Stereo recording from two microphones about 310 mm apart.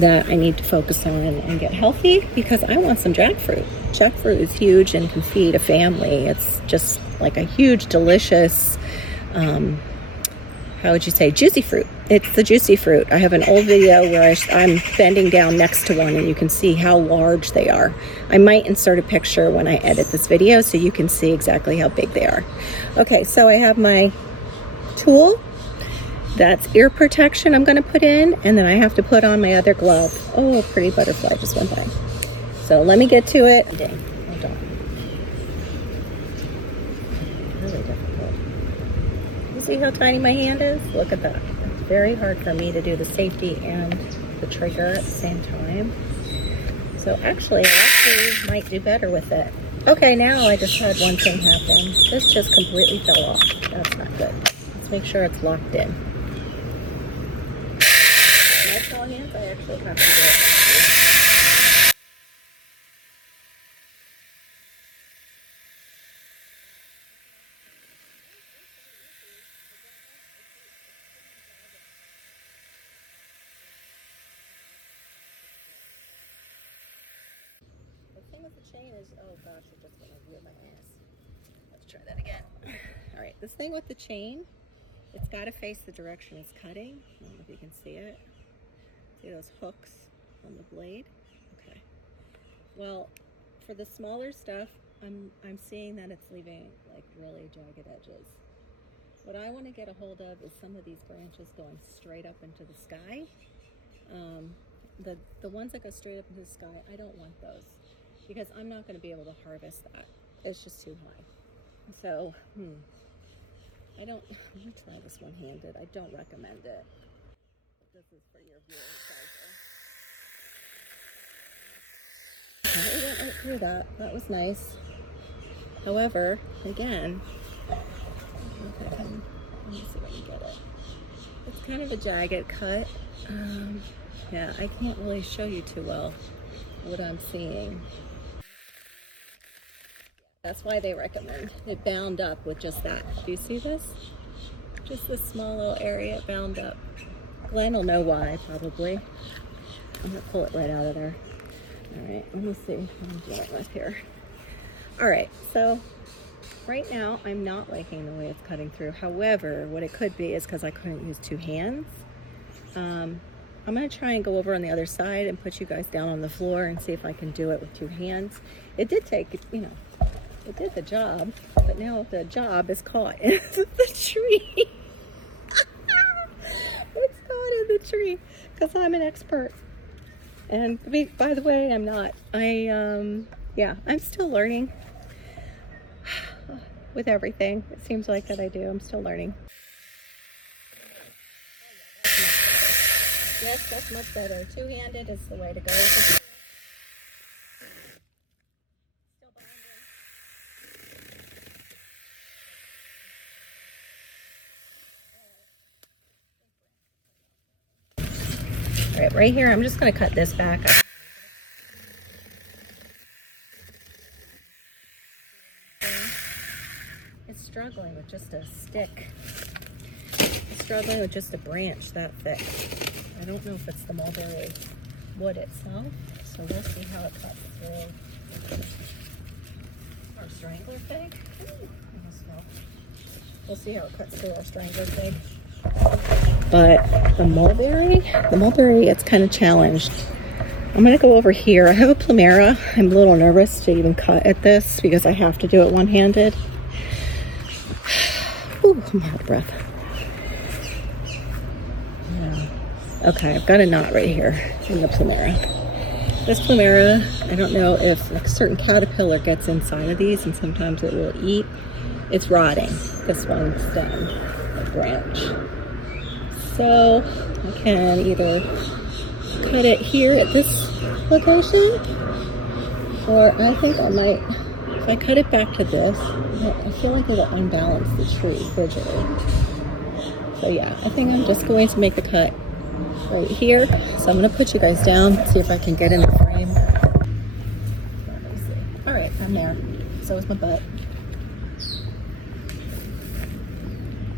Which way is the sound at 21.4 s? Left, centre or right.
Left.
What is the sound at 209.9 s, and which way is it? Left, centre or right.
Snake, left.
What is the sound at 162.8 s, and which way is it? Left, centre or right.
Speech, left.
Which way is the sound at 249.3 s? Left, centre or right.
Left.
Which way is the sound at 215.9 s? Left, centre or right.
Left.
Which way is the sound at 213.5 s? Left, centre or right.
Left.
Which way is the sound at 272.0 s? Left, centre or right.
Left.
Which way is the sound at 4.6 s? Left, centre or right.
Centre.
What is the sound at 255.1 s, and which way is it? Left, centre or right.
Speech, right.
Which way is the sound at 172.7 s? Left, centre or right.
Centre.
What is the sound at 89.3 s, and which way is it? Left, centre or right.
Speech, right.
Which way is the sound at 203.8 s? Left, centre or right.
Centre.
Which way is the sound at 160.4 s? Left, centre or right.
Left.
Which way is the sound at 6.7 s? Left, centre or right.
Left.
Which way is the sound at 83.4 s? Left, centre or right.
Centre.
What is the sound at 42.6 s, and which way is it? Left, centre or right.
Speech, centre.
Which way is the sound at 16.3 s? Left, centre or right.
Centre.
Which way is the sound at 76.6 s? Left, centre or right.
Centre.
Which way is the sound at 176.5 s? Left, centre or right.
Centre.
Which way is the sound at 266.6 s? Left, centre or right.
Centre.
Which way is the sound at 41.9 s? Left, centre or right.
Left.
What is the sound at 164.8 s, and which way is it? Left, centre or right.
Speech, centre.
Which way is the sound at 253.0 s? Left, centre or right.
Left.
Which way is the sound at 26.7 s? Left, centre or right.
Centre.